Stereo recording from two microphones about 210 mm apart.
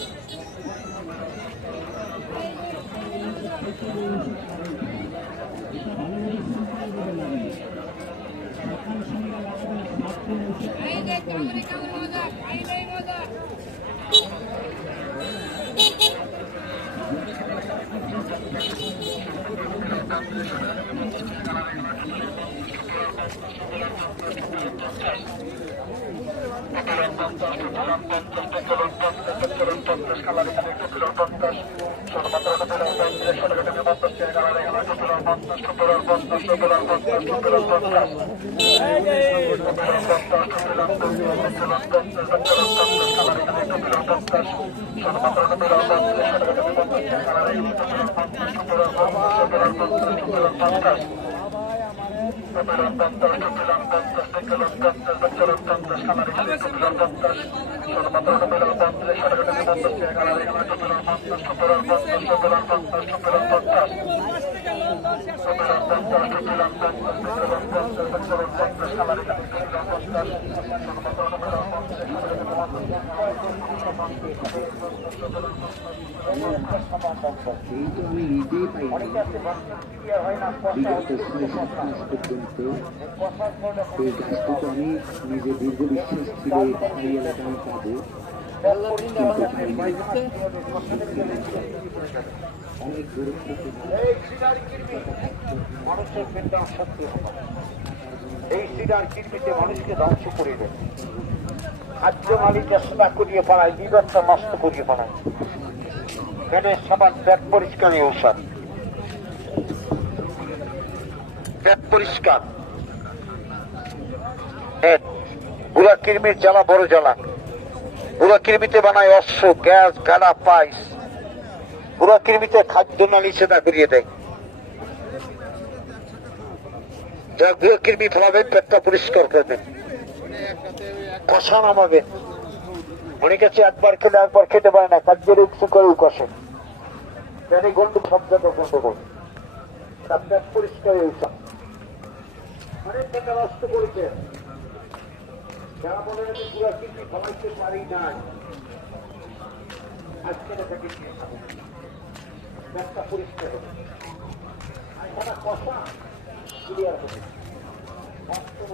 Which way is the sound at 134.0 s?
20° right (ahead or behind).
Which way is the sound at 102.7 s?
30° right (ahead or behind).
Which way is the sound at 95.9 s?
50° right (ahead or behind).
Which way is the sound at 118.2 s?
Centre (ahead or behind).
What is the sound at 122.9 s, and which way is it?
A man's voice, 35° right (ahead or behind).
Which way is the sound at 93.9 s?
35° right (ahead or behind).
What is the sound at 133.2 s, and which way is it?
A man's voice, 50° right (ahead or behind).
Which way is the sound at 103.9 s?
20° right (ahead or behind).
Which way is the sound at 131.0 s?
45° right (ahead or behind).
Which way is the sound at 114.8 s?
5° right (ahead or behind).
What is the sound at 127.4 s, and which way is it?
A man's voice, 45° right (ahead or behind).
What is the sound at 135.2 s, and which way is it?
Speech, 35° left (ahead or behind).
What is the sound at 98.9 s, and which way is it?
A man's voice, 45° right (ahead or behind).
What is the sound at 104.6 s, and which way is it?
Speech, 35° right (ahead or behind).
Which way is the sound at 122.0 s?
15° right (ahead or behind).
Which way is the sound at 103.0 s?
40° right (ahead or behind).